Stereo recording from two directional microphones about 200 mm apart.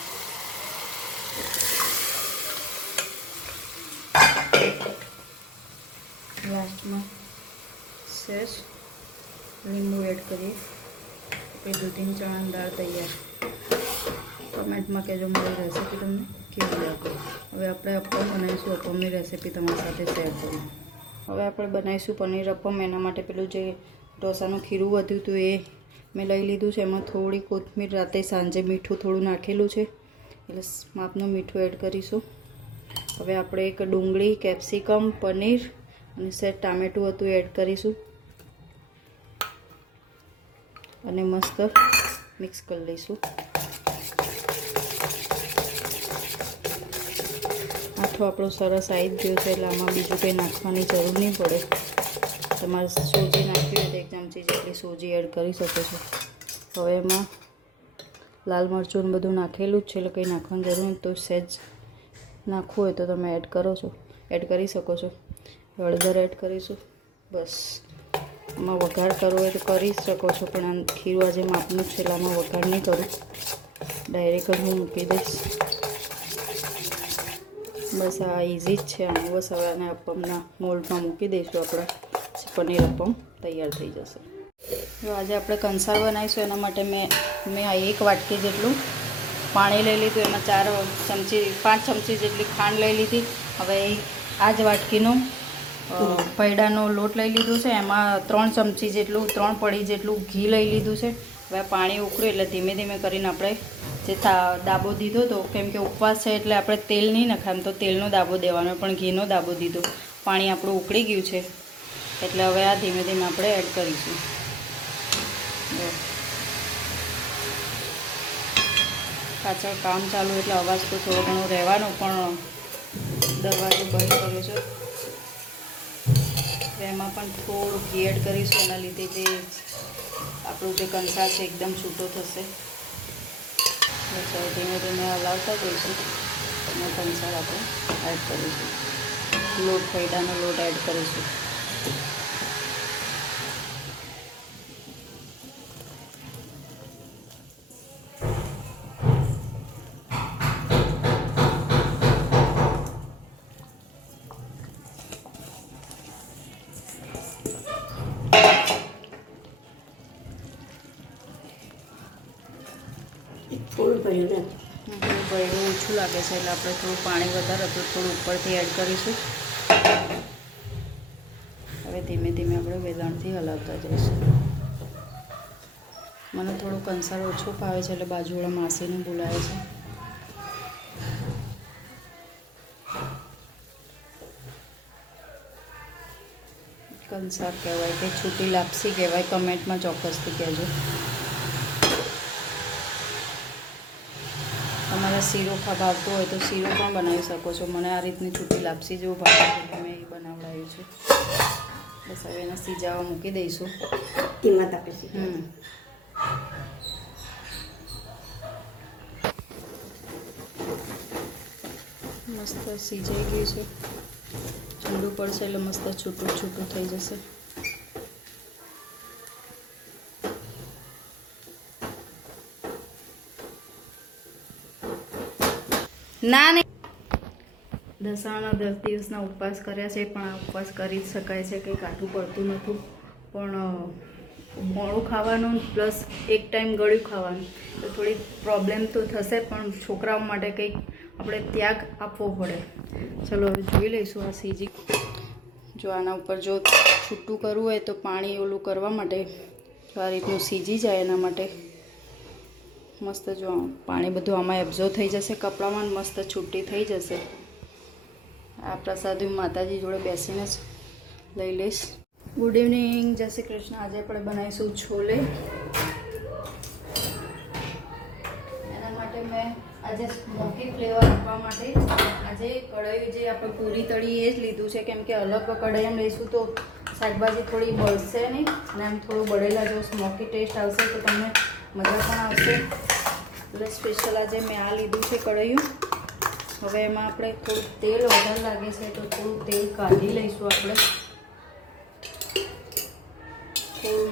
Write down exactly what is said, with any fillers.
લાસ્ટમાં સેજ લીંબુ એડ કરી એ દો તીન ચણાની દાળ તૈયાર. કમેન્ટમાં કહેજો મારી રેસીપી તમને કેવી લાગે. હવે આપણે અપમ બનાવીશું. અપમની રેસીપી તમારી સાથે શેર કરું. હવે આપણે બનાવીશું પનીર અપમ. એના માટે પેલું જે ઢોસાનું ખીરું વધ્યું હતું એ મેં લઈ લીધું છે. એમાં થોડી કોથમીર રાતે સાંજે મીઠું થોડું નાખેલું છે એટલે માપનું મીઠું એડ કરીશું. હવે આપણે એક ડુંગળી, કેપ્સિકમ, પનીર અને સેજ ટામેટું હતું એડ કરીશું અને મસ્ત મિક્સ કરી લઈશું. આથો આપણો સરસ આવી ગયો છે એટલે આમાં બીજું કંઈ નાખવાની જરૂર નહીં પડે. તમારે સોજી નાખવી હોય તો એક ચમચી જેટલી સોજી એડ કરી શકો છો. હવે એમાં લાલ મરચું બધું નાખેલું જ છે એટલે કંઈ નાખવાની જરૂર નહીં. તો સેજ નાખવું હોય તો તમે એડ કરો છો એડ કરી શકો છો. હળદર એડ કરીશું. બસ આમાં વઘાર કરવો હોય તો કરી શકો છો પણ આ ખીરું આજે માપનું છે એટલે આમાં વઘાર નહીં કરું, ડાયરેક્ટ જ હું મૂકી દઈશ. બસ આ ઇઝી જ છે આનું. બસ હવે આને અપમના મોલ્ડમાં મૂકી દઈશું. આપણે પનીર અપમ તૈયાર થઈ જશે. તો આજે આપણે કંસાર બનાવીશું. એના માટે મેં મેં આ એક વાટકી જેટલું પાણી લઈ લીધું. એમાં ચાર ચમચી પાંચ ચમચી જેટલી ખાંડ લઈ લીધી. હવે આ જ વાટકીનો પૈડાનો લોટ લઈ લીધો છે. એમાં ત્રણ ચમચી જેટલું ત્રણ પડી જેટલું ઘી લઈ લીધું છે. હવે પાણી ઉકળ્યું એટલે ધીમે ધીમે કરીને આપણે જે દાબો દીધો હતો, કેમ કે ઉપવાસ છે એટલે આપણે તેલ નહીં નખાય તો તેલનો દાબો દેવાનો પણ ઘીનો દાબો દીધો. પાણી આપણું ઉકળી ગયું છે એટલે હવે આ ધીમે ધીમે આપણે એડ કરીશું. પાછળ કામ ચાલુ એટલે અવાજ તો થોડો ઘણો રહેવાનો પણ દરવાજો બંધ કર્યો છે. એમાં પણ થોડું ઘી એડ કરીશું. એના લીધે જે આપણું જે કંસાર છે એકદમ છૂટો થશે. બસ ધીમે ધીમે હલાવતા જઈશું અને કંસાર આપણે એડ કરીશું. લોટ પૈડાનો લોટ એડ કરીશું. ફૂલ ભર્યું ને ફૂલ ભર્યું ઓછું લાગે છે એટલે આપણે થોડું પાણી વધારે હતું થોડું ઉપરથી એડ કરીશું. હવે ધીમે ધીમે આપણે વેલણથી હલાવતા જઈશું. મને થોડું કંસાર ઓછું ભાવે છે એટલે બાજુવાળા માસીને બોલાવે છે. કંસાર કહેવાય કે છૂટી લાપસી કહેવાય, કમેન્ટમાં ચોક્કસથી કહેજો. તમારે શીરો ભાવતો હોય તો શીરો પણ બનાવી શકો છો. મને આ રીતની છૂટી લાપસી જેવું ભાવે છે મેં એ બનાવડાવ્યું છે. બસ હવે એને સીજાવા મૂકી દઈશું. ધીમા તાપે હમ મસ્ત સીજાઈ ગયું છે. ઠંડુ પડશે એટલે મસ્ત છૂટું છૂટું થઈ જશે. ના નહીં દશાના દસ દિવસના ઉપવાસ કર્યા છે પણ આ ઉપવાસ કરી જ શકાય છે, કંઈ કાઠું પડતું નહોતું. પણ મોડું ખાવાનું પ્લસ એક ટાઈમ ગળ્યું ખાવાનું તો થોડી પ્રોબ્લેમ તો થશે પણ છોકરાઓ માટે કંઈક આપણે ત્યાગ આપવો પડે. ચલો હવે જોઈ લઈશું આ સીજી. જો આના ઉપર જો છૂટું કરવું હોય તો પાણી ઓલું કરવા માટે આ રીતનું સીજી જાય એના માટે મસ્ત જો પાણી બધું આમાં એબ્ઝોર્વ થઈ જશે કપડામાં, મસ્ત છૂટી થઈ જશે. આ પ્રસાદ હું માતાજી જોડે બેસીને જ લઈ લઈશ. ગુડ ઇવનિંગ, જય શ્રી કૃષ્ણ. આજે આપણે બનાવીશું છોલે. એના માટે મેં આજે સ્મોકી ફ્લેવર આપવા માટે આજે કઢાઈ જે આપણે પૂરી તળી એ જ લીધું છે, કેમ કે અલગ કઢાઈમાં લઈશું તો શાકભાજી થોડી બળશે નહીં અને આમ થોડું બળેલા જો સ્મોકી ટેસ્ટ આવશે તો તમને મજા પણ આવશે. એટલે સ્પેશિયલ આજે મેં આ લીધું છે કઢાઈયું. હવે એમાં આપણે થોડું તેલ વધારે લાગે છે તો થોડું તેલ કાઢી લઈશું આપણે. થોડું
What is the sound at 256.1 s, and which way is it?
Speech, centre (ahead or behind).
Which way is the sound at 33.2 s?
40° right (ahead or behind).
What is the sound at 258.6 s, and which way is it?
Speech, 5° left (ahead or behind).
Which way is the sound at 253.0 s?
15° left (ahead or behind).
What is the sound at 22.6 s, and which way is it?
Speech, 35° right (ahead or behind).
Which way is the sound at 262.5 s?
45° right (ahead or behind).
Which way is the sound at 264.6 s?
15° right (ahead or behind).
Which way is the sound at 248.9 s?
20° left (ahead or behind).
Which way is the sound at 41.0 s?
40° right (ahead or behind).